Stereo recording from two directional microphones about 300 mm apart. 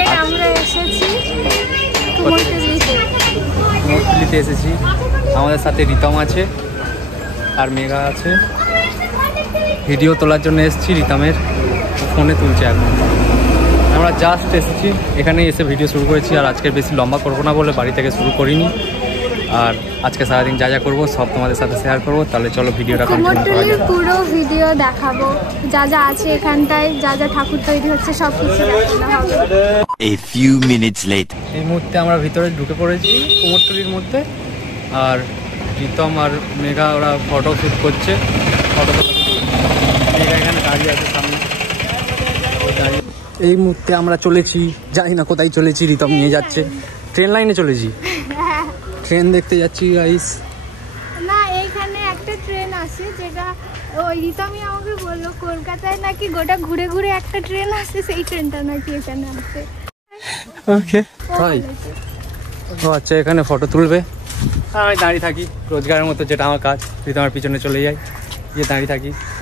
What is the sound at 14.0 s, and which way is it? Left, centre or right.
Speech, centre.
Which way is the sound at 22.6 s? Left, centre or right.
Centre.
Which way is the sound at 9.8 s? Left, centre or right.
Centre.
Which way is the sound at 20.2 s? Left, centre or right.
Centre.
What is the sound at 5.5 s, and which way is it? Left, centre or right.
Speech, centre.